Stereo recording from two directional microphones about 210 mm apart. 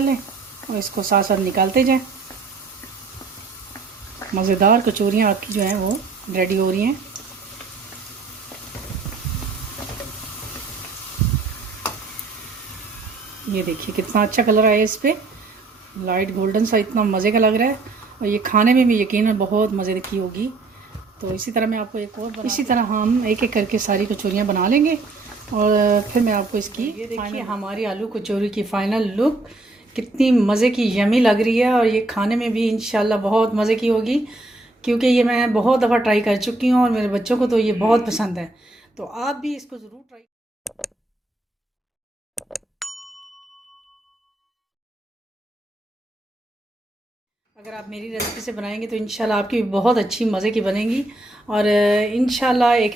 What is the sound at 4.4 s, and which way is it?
A woman's voice, 40° right (ahead or behind).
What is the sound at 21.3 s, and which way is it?
Speech, 40° right (ahead or behind).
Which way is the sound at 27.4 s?
5° right (ahead or behind).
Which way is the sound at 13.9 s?
40° right (ahead or behind).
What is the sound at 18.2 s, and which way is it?
Speech, 40° right (ahead or behind).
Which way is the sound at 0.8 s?
45° right (ahead or behind).